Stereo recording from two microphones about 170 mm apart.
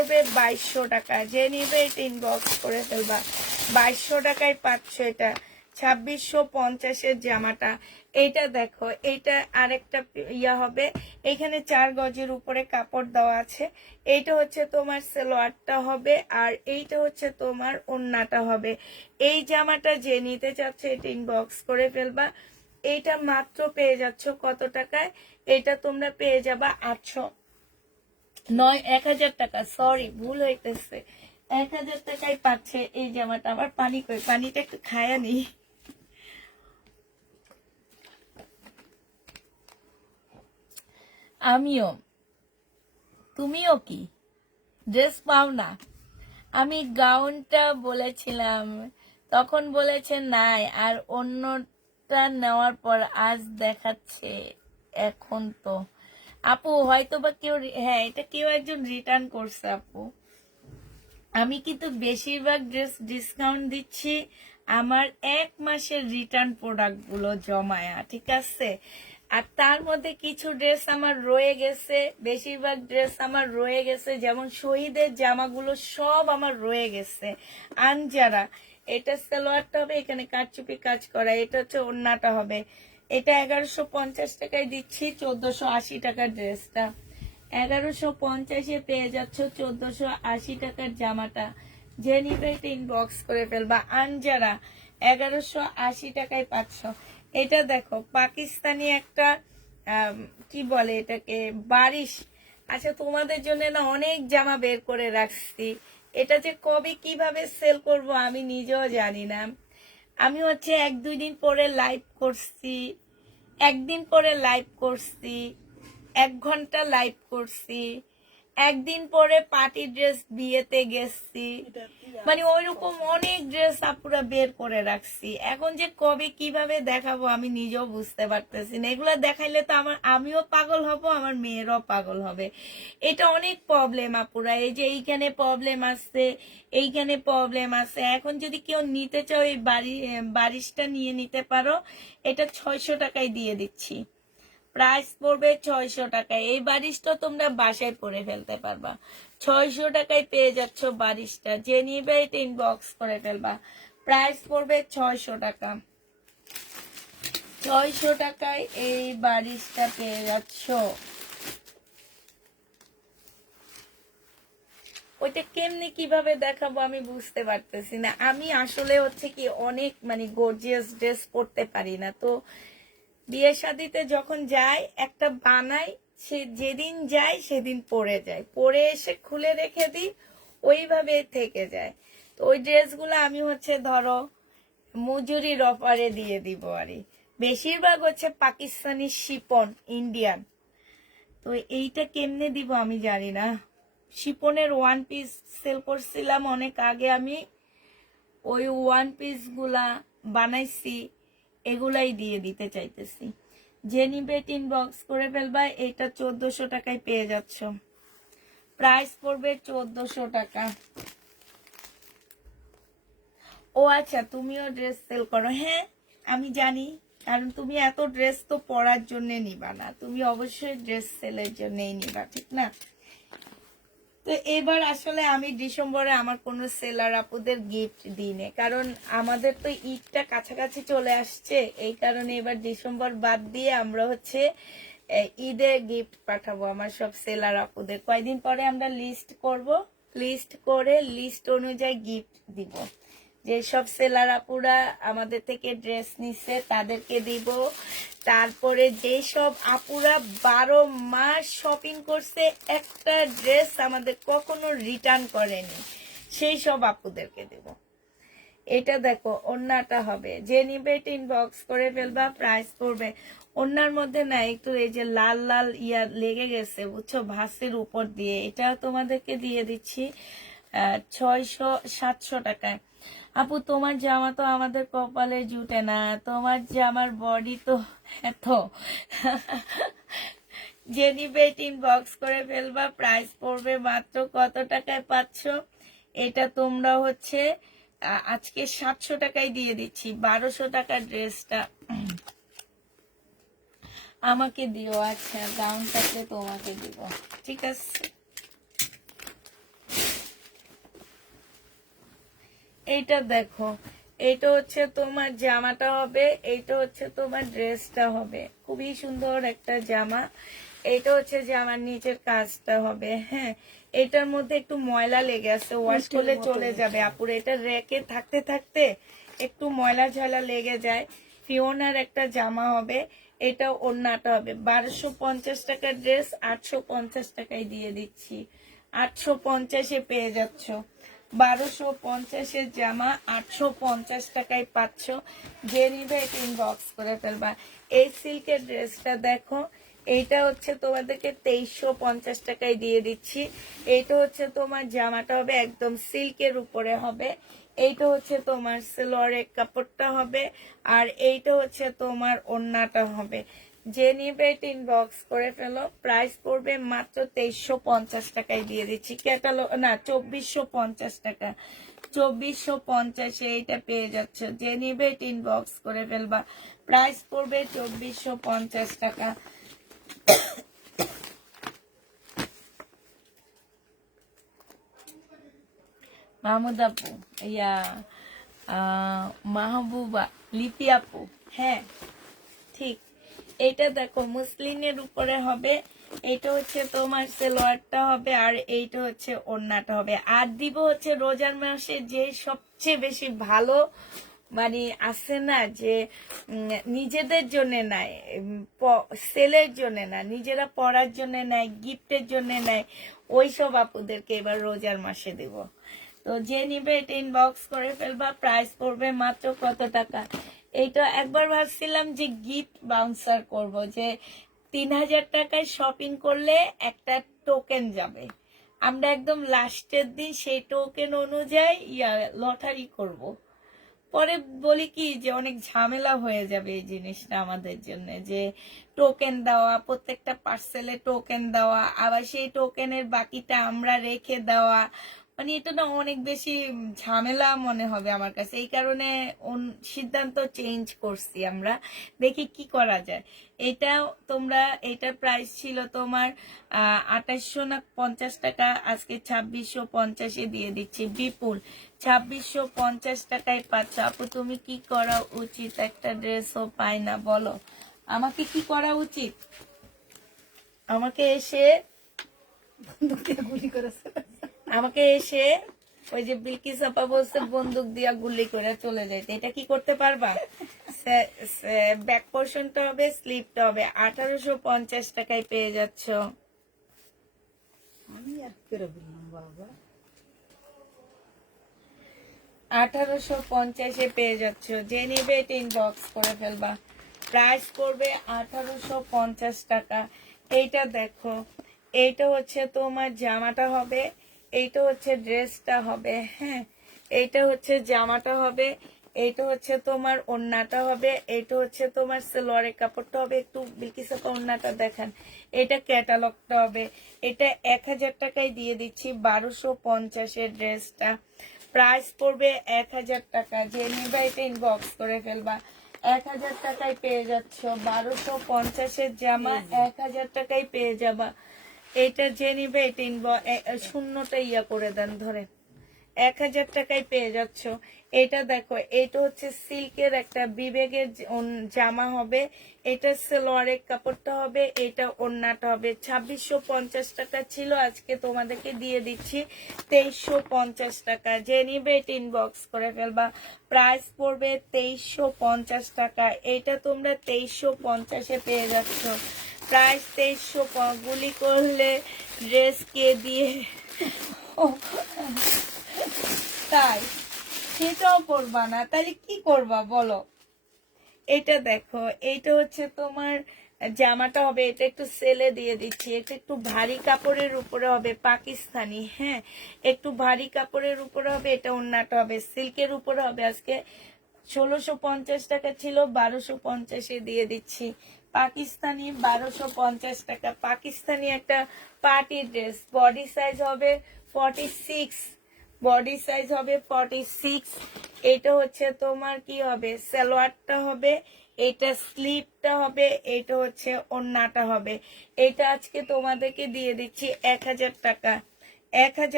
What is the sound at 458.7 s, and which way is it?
Speech, 30° right (ahead or behind).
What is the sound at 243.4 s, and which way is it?
Speech, 45° right (ahead or behind).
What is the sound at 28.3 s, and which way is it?
Speech, 40° right (ahead or behind).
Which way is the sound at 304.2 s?
55° right (ahead or behind).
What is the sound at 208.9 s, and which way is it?
Speech, 40° right (ahead or behind).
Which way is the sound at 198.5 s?
45° right (ahead or behind).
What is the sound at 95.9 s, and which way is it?
A woman's voice, 40° right (ahead or behind).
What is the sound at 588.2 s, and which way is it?
Speech, 45° right (ahead or behind).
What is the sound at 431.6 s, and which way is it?
Speech, 35° right (ahead or behind).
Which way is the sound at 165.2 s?
50° right (ahead or behind).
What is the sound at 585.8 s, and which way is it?
A woman's voice, 40° right (ahead or behind).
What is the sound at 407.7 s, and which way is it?
Speech, 35° right (ahead or behind).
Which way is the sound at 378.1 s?
40° right (ahead or behind).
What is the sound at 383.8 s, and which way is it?
Speech, 50° right (ahead or behind).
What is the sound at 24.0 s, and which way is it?
Speech, 55° right (ahead or behind).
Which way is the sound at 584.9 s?
55° right (ahead or behind).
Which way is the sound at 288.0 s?
35° right (ahead or behind).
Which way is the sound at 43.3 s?
25° right (ahead or behind).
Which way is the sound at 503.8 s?
45° right (ahead or behind).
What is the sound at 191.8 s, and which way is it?
Speech, 40° right (ahead or behind).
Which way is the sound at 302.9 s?
40° right (ahead or behind).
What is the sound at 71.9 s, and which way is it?
A woman's voice, 50° right (ahead or behind).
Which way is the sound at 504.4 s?
50° right (ahead or behind).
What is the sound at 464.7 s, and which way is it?
Speech, 50° right (ahead or behind).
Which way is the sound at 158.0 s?
40° right (ahead or behind).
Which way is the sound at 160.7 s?
Centre (ahead or behind).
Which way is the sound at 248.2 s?
50° right (ahead or behind).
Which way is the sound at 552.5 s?
35° right (ahead or behind).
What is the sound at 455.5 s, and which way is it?
Speech, 30° right (ahead or behind).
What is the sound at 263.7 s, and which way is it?
Speech, 50° right (ahead or behind).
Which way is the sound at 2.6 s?
40° right (ahead or behind).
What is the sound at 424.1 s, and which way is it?
Speech, 40° right (ahead or behind).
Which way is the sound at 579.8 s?
35° right (ahead or behind).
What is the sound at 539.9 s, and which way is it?
Speech, 35° right (ahead or behind).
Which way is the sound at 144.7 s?
35° right (ahead or behind).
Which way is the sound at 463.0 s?
45° right (ahead or behind).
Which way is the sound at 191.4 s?
40° right (ahead or behind).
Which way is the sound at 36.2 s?
40° right (ahead or behind).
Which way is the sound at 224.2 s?
40° right (ahead or behind).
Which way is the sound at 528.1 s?
45° right (ahead or behind).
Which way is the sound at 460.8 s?
40° right (ahead or behind).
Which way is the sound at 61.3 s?
45° right (ahead or behind).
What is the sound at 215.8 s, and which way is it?
A woman's voice, 40° right (ahead or behind).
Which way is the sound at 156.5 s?
Centre (ahead or behind).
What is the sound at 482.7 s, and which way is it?
Speech, 35° right (ahead or behind).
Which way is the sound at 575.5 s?
45° right (ahead or behind).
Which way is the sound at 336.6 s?
25° right (ahead or behind).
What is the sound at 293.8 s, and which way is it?
Gasp, 35° right (ahead or behind).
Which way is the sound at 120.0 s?
45° right (ahead or behind).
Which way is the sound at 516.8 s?
35° right (ahead or behind).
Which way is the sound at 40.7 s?
25° right (ahead or behind).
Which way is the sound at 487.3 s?
40° right (ahead or behind).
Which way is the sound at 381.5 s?
40° right (ahead or behind).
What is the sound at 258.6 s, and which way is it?
Speech, 50° right (ahead or behind).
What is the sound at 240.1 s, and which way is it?
Speech, 50° right (ahead or behind).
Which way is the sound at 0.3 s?
45° right (ahead or behind).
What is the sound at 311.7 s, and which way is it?
Speech, 55° right (ahead or behind).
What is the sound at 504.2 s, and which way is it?
Speech, 35° right (ahead or behind).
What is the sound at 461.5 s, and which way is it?
Speech, 50° right (ahead or behind).